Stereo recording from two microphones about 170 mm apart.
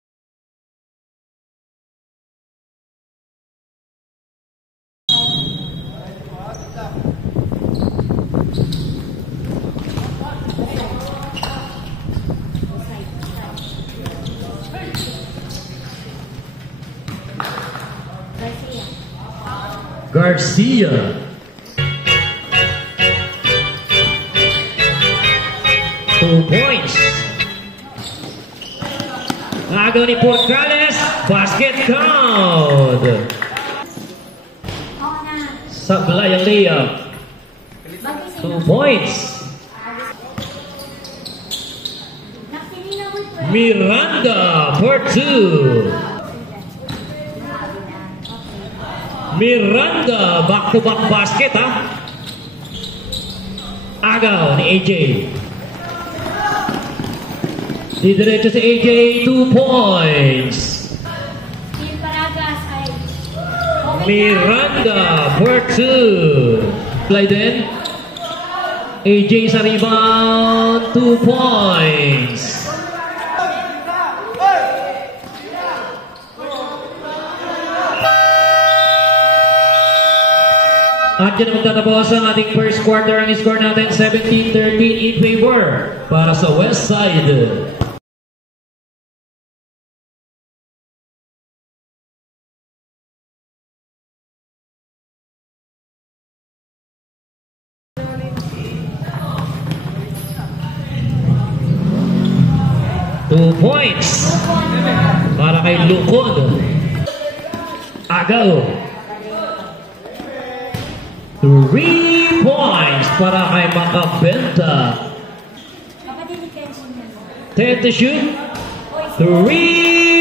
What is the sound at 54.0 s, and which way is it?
A man's voice, 50° right (ahead or behind).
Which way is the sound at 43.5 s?
45° right (ahead or behind).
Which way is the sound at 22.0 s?
50° right (ahead or behind).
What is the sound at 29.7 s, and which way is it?
A man's voice, 50° right (ahead or behind).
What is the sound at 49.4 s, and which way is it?
A man's voice, 45° right (ahead or behind).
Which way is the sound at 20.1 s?
10° right (ahead or behind).